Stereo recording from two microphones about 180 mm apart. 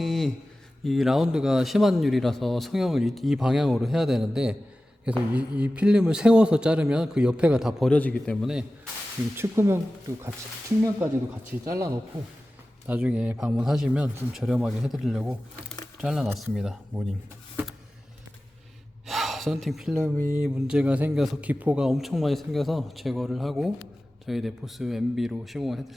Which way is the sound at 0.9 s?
Centre (ahead or behind).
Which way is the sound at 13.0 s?
5° right (ahead or behind).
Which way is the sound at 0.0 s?
5° left (ahead or behind).